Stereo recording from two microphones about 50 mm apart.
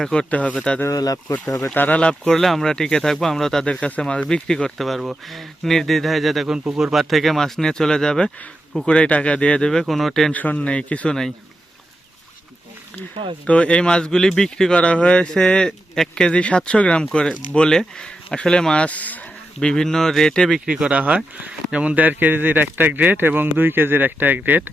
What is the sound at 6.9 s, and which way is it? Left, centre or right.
Speech, centre.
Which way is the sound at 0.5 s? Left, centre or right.
Centre.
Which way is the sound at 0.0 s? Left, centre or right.
Centre.